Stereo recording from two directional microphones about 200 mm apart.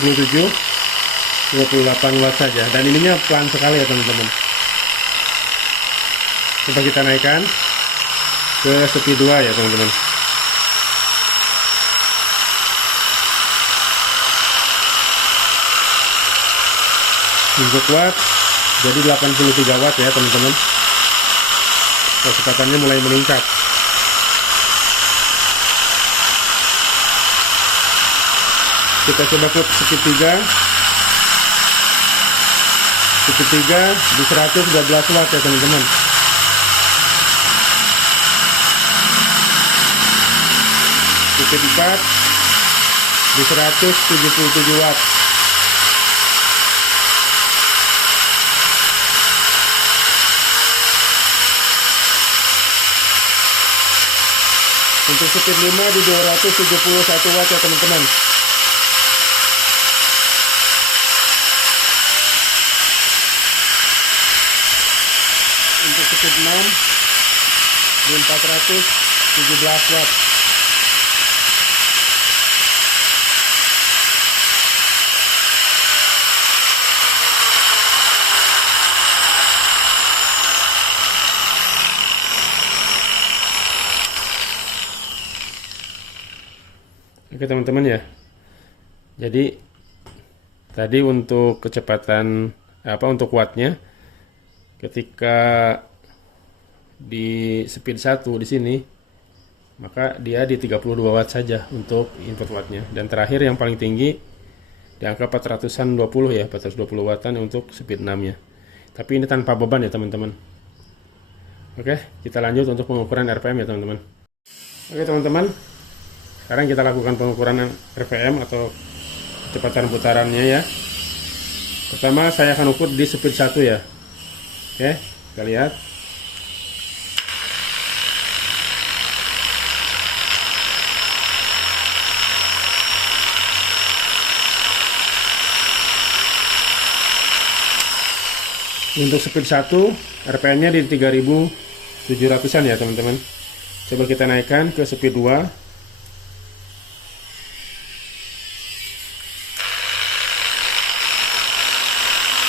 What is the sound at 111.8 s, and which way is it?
A man's voice, 50° left (ahead or behind).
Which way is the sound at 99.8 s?
55° left (ahead or behind).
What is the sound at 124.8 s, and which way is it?
A man's voice, 50° left (ahead or behind).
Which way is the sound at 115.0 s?
50° left (ahead or behind).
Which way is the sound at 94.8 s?
55° left (ahead or behind).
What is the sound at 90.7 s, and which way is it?
Speech, 50° left (ahead or behind).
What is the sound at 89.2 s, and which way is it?
Speech, 45° left (ahead or behind).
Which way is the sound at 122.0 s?
50° left (ahead or behind).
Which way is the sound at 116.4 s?
50° left (ahead or behind).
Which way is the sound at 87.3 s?
55° left (ahead or behind).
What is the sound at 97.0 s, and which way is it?
Speech, 55° left (ahead or behind).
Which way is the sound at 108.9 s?
50° left (ahead or behind).